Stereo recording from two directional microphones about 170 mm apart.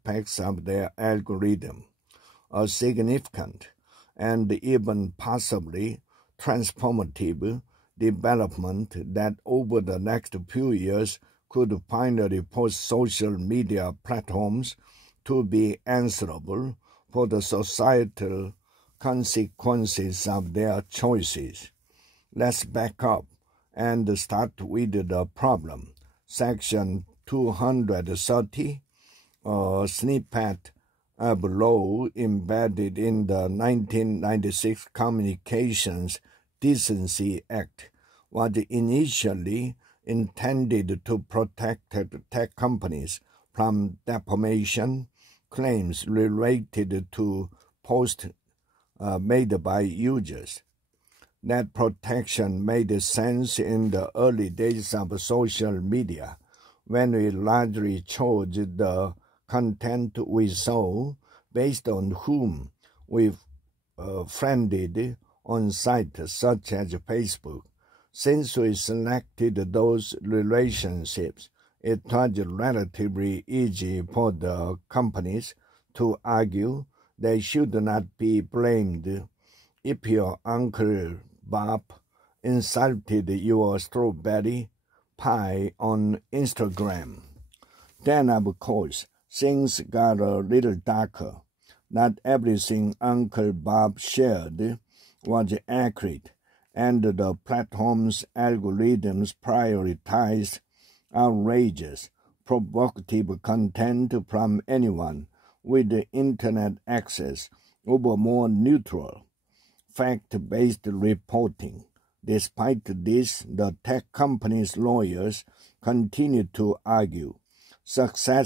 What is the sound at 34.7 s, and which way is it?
Speech, 25° right (ahead or behind).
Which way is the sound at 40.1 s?
25° right (ahead or behind).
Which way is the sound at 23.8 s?
25° right (ahead or behind).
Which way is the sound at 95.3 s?
25° right (ahead or behind).